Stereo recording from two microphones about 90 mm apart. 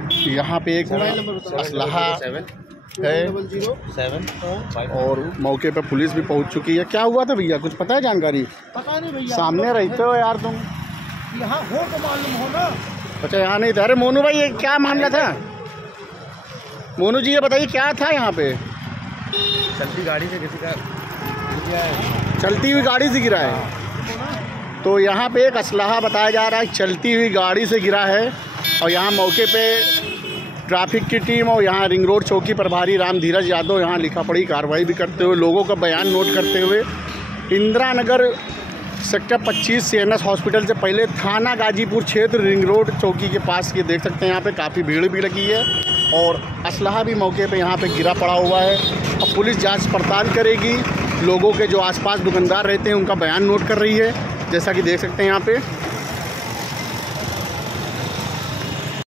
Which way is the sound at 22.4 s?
25° left (ahead or behind).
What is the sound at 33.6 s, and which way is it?
Speech, 20° left (ahead or behind).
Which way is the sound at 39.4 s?
10° left (ahead or behind).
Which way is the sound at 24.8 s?
10° left (ahead or behind).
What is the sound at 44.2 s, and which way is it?
Speech, 5° right (ahead or behind).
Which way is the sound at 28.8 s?
Centre (ahead or behind).